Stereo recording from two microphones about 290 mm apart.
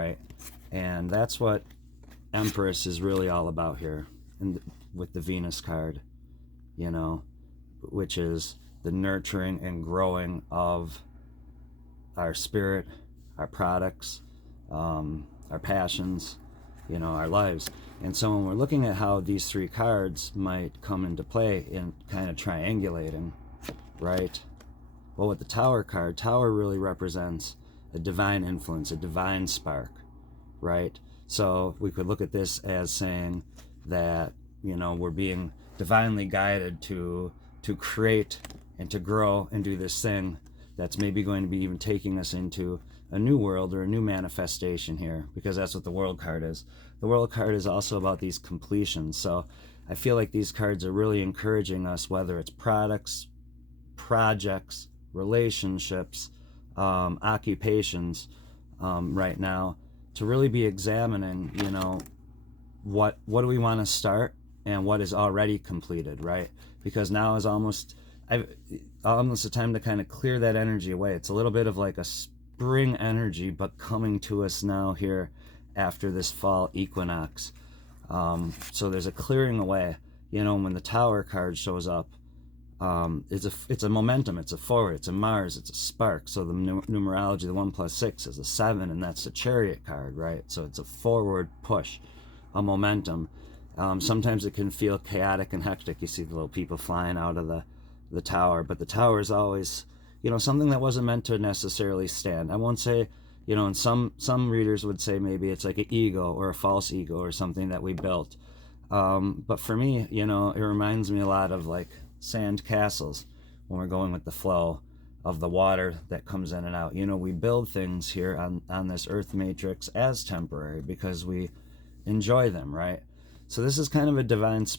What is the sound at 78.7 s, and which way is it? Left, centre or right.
A man's voice, centre.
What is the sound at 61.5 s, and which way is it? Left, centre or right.
Speech, centre.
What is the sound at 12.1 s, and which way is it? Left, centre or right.
Speech, centre.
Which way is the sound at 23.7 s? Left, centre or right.
Centre.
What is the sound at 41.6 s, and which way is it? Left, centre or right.
Speech, centre.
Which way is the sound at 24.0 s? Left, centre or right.
Centre.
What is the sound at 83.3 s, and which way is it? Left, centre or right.
Speech, centre.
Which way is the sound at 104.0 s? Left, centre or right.
Centre.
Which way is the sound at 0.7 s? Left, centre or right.
Centre.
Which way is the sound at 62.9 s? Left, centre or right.
Centre.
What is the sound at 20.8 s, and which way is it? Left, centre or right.
Speech, centre.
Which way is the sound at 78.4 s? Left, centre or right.
Centre.